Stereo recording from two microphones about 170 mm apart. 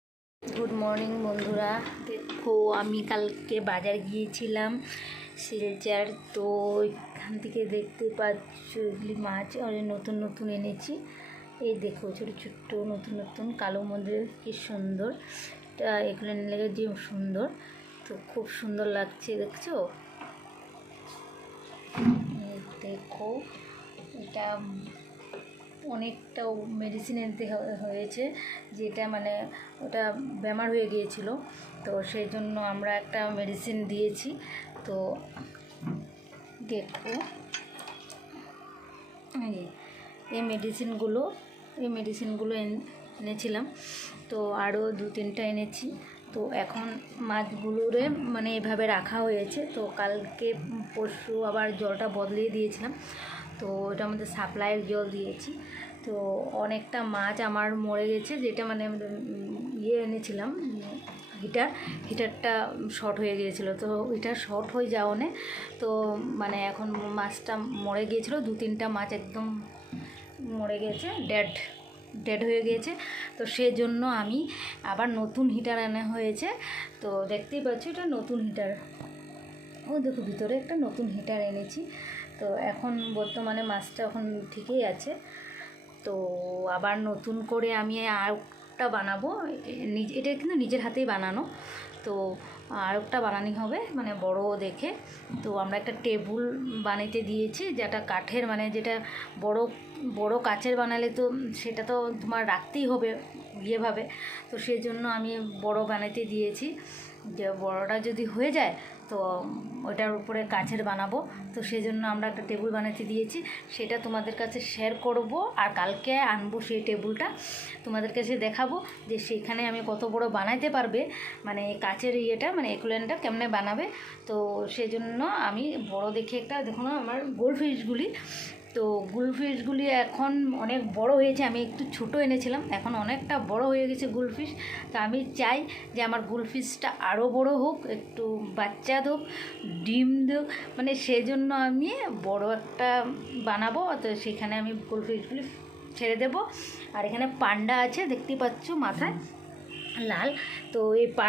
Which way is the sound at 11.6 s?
10° right (ahead or behind).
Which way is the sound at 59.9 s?
Centre (ahead or behind).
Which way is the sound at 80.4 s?
25° right (ahead or behind).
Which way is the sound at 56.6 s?
Centre (ahead or behind).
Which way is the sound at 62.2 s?
5° right (ahead or behind).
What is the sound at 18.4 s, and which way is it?
Speech, 10° right (ahead or behind).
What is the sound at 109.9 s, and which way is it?
A woman's voice, 10° left (ahead or behind).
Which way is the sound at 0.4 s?
15° left (ahead or behind).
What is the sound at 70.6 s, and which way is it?
Speech, 5° left (ahead or behind).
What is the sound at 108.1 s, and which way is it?
A woman's voice, 5° left (ahead or behind).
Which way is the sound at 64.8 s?
10° right (ahead or behind).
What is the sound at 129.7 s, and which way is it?
A woman's voice, centre (ahead or behind).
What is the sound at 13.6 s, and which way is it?
Speech, 10° right (ahead or behind).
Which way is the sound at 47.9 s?
Centre (ahead or behind).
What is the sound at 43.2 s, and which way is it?
Speech, centre (ahead or behind).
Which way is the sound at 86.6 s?
10° right (ahead or behind).